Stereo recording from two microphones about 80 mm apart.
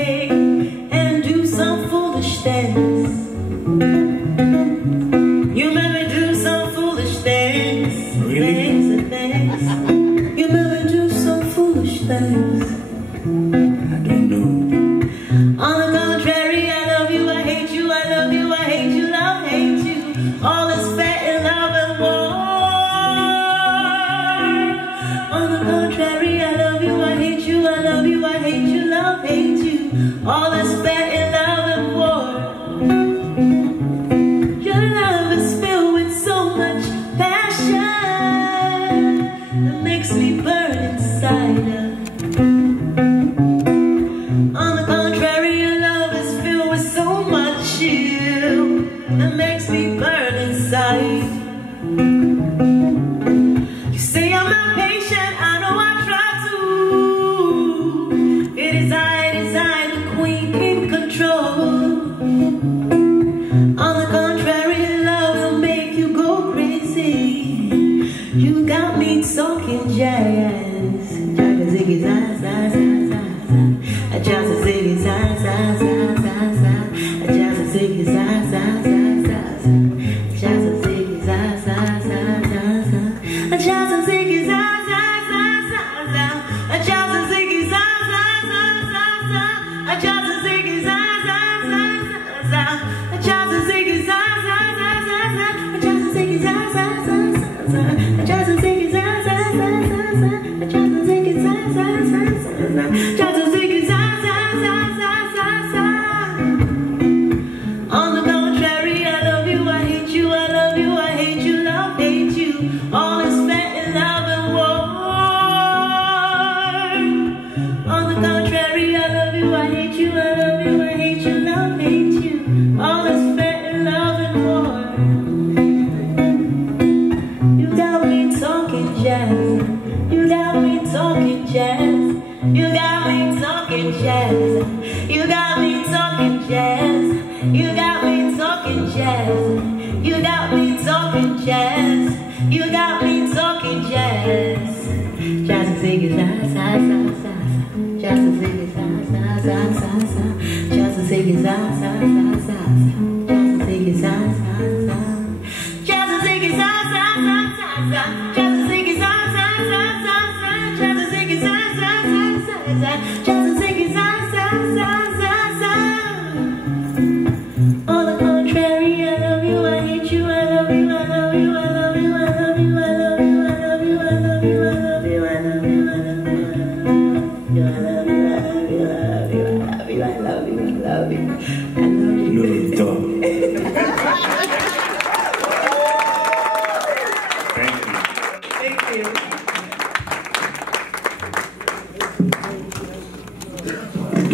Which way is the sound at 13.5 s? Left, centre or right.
Centre.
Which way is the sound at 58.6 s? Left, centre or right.
Right.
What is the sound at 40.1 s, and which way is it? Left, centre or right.
Music, right.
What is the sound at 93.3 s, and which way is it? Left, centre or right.
Music, right.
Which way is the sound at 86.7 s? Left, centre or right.
Right.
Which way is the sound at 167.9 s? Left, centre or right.
Right.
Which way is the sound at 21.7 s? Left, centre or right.
Right.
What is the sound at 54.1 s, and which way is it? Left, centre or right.
Music, right.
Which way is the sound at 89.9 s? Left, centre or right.
Right.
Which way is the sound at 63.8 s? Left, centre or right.
Right.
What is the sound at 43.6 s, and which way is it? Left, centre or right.
Music, right.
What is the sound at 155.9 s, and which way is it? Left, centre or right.
Music, right.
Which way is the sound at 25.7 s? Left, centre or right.
Right.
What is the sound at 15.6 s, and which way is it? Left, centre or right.
Music, right.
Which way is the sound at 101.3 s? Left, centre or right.
Right.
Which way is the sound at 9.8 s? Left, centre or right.
Right.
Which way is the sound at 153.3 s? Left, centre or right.
Right.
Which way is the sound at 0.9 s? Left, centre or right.
Right.